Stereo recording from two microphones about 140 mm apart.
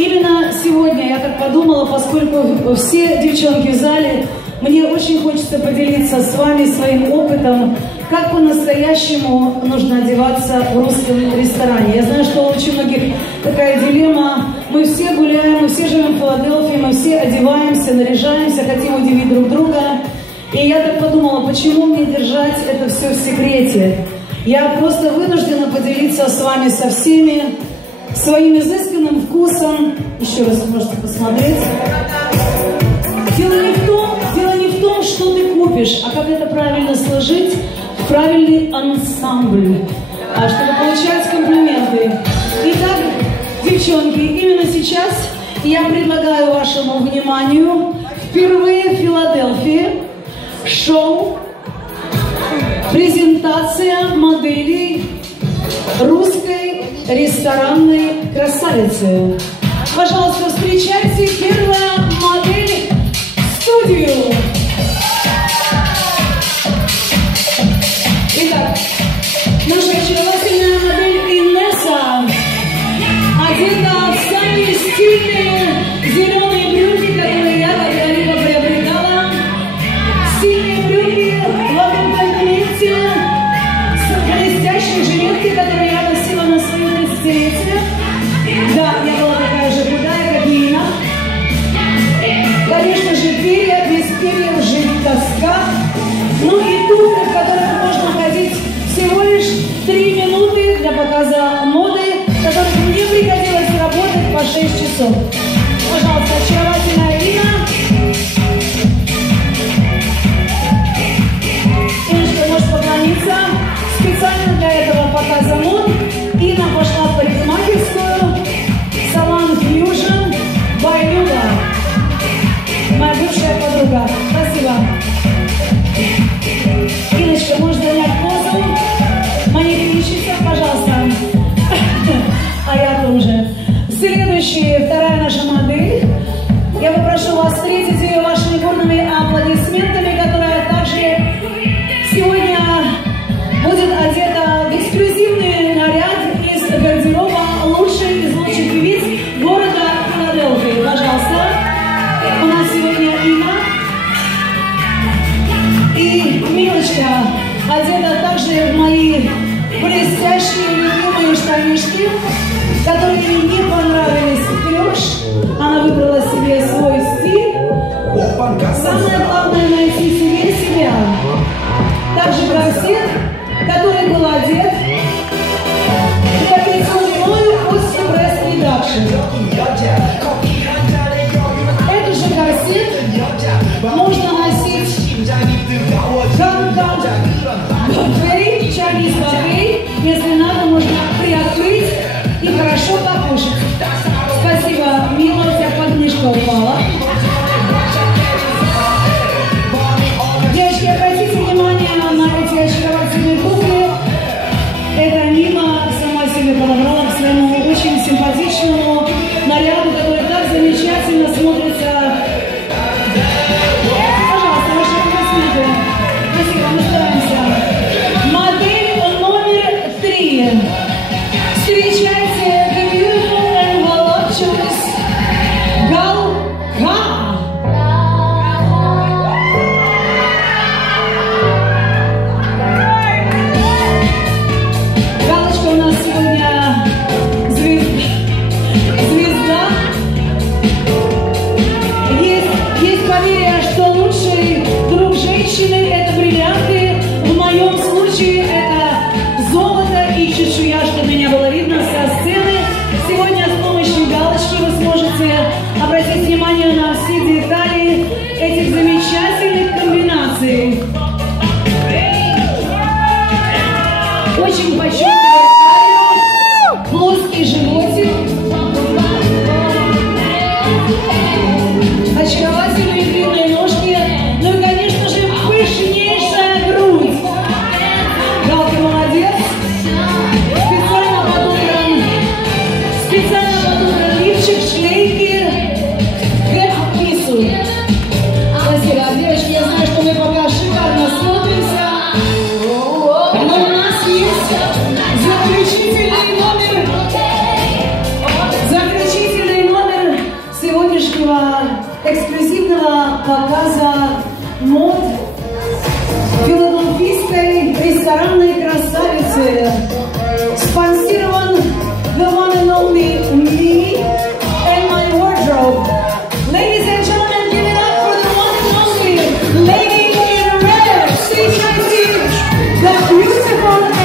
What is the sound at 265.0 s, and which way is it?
Music, 20° left (ahead or behind).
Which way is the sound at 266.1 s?
20° left (ahead or behind).